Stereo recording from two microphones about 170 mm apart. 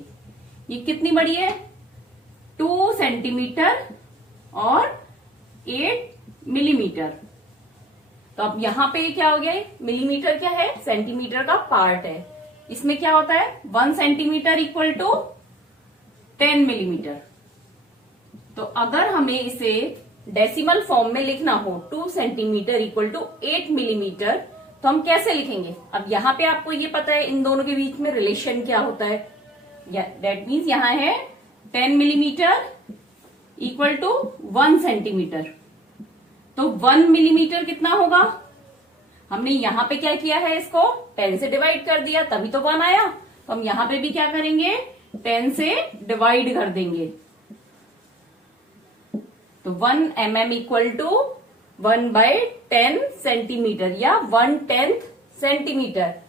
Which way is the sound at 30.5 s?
15° left (ahead or behind).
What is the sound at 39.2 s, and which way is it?
A woman's voice, 10° left (ahead or behind).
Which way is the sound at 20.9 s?
15° left (ahead or behind).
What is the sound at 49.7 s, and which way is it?
A woman's voice, 15° left (ahead or behind).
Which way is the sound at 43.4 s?
15° left (ahead or behind).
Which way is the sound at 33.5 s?
10° left (ahead or behind).